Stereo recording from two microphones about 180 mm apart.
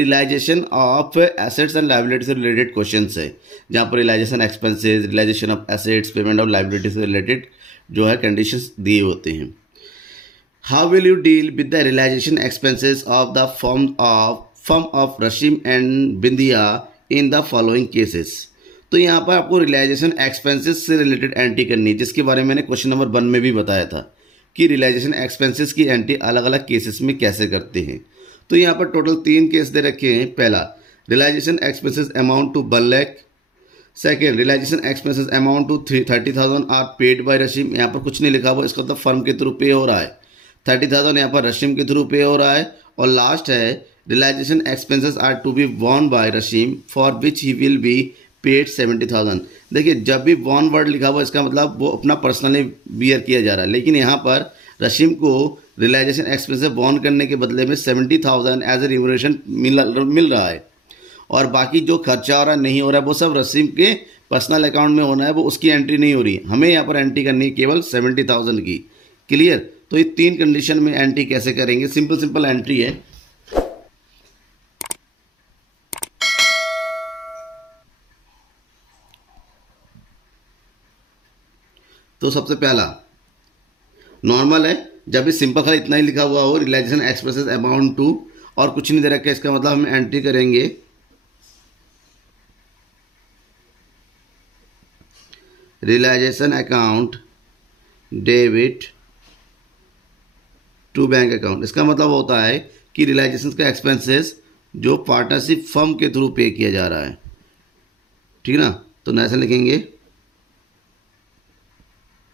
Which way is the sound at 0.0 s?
45° right (ahead or behind).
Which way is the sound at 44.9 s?
50° right (ahead or behind).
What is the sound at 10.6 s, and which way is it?
A man's voice, 55° right (ahead or behind).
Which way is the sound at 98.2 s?
55° right (ahead or behind).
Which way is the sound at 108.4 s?
55° right (ahead or behind).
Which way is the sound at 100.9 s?
55° right (ahead or behind).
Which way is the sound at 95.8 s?
55° right (ahead or behind).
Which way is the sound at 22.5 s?
45° right (ahead or behind).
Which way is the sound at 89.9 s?
55° right (ahead or behind).